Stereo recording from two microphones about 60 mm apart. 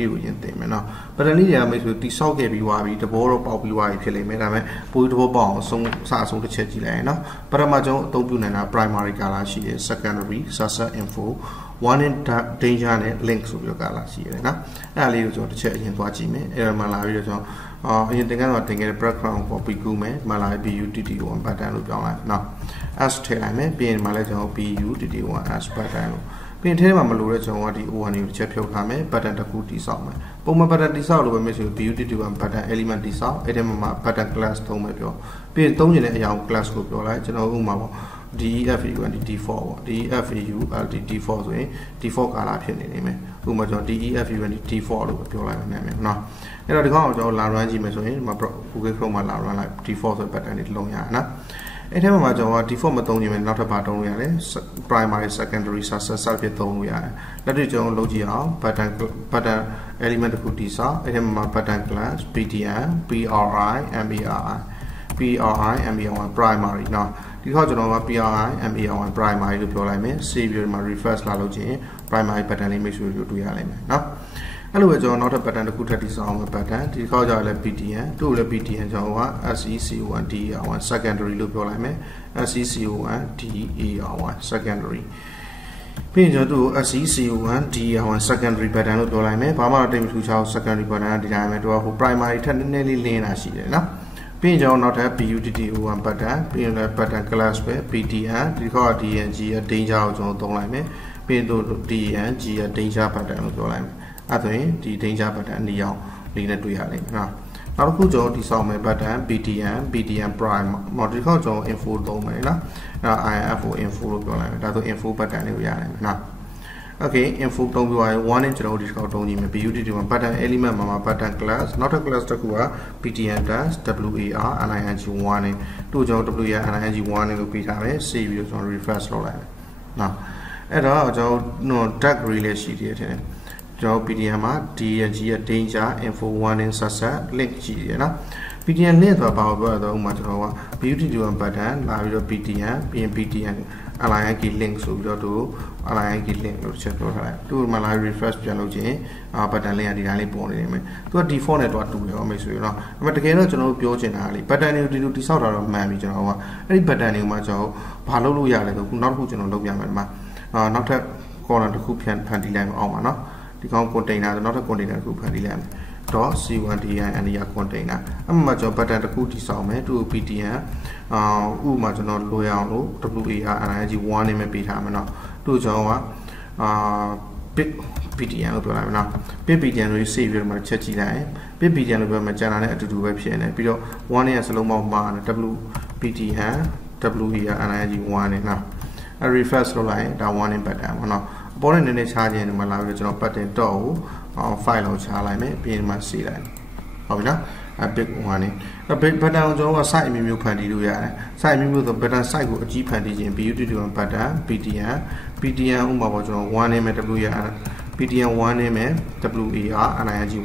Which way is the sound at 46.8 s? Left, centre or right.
Centre.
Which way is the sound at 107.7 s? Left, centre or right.
Centre.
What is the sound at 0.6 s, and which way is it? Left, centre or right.
Speech, centre.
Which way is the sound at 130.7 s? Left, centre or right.
Centre.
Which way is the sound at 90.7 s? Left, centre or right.
Centre.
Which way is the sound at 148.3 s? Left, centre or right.
Centre.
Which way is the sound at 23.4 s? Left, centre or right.
Centre.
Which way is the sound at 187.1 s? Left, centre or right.
Centre.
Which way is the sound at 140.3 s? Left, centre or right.
Centre.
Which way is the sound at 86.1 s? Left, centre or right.
Centre.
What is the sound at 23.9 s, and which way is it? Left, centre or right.
Speech, centre.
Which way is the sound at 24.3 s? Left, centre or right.
Centre.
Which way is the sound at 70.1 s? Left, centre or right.
Centre.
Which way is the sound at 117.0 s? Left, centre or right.
Centre.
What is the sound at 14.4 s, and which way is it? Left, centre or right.
Speech, centre.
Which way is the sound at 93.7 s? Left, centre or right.
Centre.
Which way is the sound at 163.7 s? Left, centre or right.
Centre.